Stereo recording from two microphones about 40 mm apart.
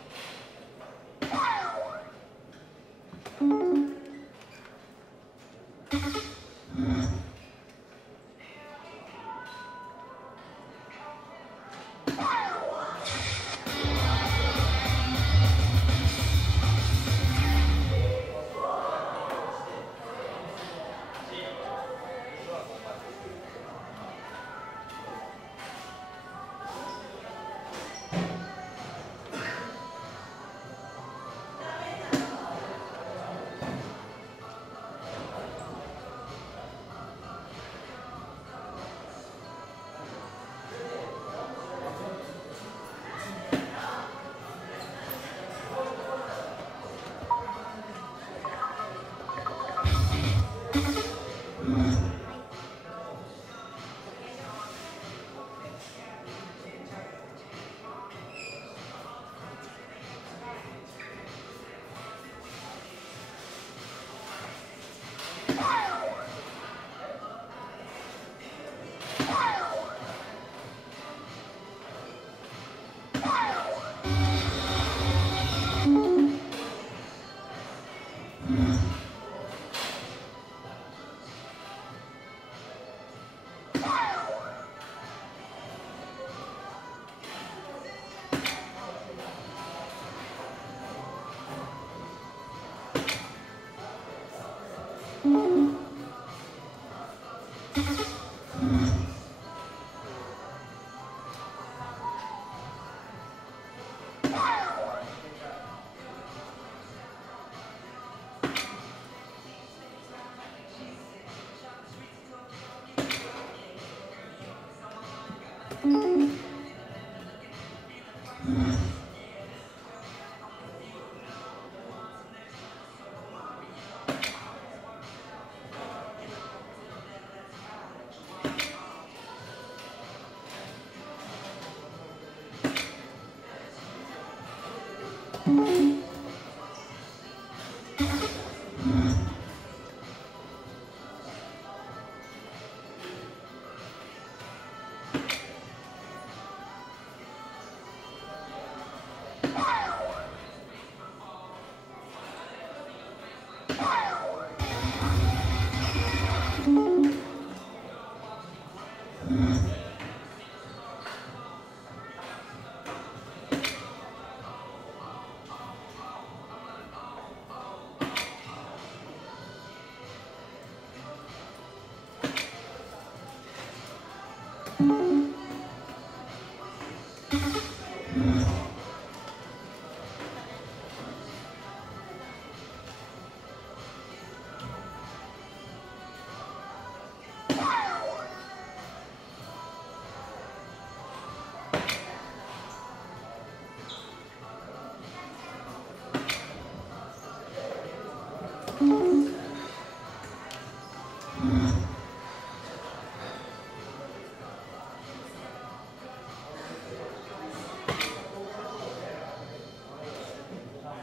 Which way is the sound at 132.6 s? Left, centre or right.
Centre.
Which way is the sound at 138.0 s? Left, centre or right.
Centre.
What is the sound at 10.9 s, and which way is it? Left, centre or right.
Music, centre.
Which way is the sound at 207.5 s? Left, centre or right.
Centre.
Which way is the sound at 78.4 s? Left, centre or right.
Centre.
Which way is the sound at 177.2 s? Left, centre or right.
Centre.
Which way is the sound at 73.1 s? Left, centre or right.
Centre.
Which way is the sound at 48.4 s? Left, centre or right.
Centre.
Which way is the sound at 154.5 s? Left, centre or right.
Centre.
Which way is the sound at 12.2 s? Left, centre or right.
Centre.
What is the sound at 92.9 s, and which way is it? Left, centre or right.
Music, centre.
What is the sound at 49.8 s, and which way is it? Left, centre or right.
Music, centre.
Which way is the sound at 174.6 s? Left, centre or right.
Centre.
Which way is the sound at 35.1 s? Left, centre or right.
Centre.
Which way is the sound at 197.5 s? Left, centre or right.
Centre.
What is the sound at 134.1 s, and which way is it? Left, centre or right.
Music, centre.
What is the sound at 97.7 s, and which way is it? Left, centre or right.
Music, centre.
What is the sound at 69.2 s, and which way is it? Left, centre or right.
Music, centre.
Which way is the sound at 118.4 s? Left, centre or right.
Centre.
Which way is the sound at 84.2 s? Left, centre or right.
Centre.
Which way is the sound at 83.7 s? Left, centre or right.
Centre.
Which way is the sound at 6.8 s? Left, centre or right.
Centre.